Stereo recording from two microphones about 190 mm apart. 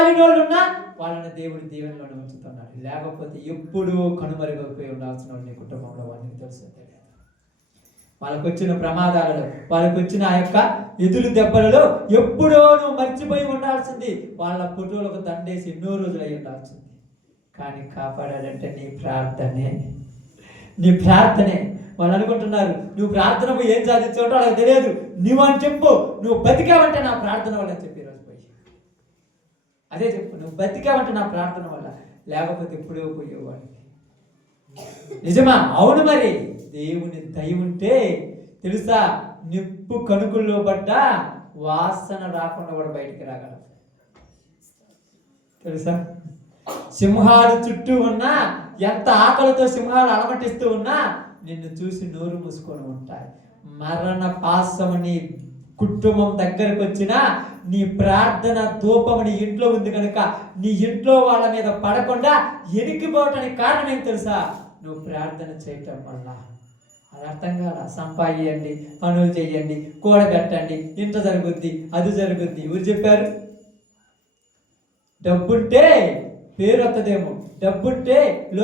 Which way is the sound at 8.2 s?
40° right (ahead or behind).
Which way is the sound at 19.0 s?
35° right (ahead or behind).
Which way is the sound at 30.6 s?
40° right (ahead or behind).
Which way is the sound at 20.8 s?
35° right (ahead or behind).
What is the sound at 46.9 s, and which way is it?
A woman's voice, 40° right (ahead or behind).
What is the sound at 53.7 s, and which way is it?
A woman's voice, 40° right (ahead or behind).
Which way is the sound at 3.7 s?
40° right (ahead or behind).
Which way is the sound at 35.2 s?
35° right (ahead or behind).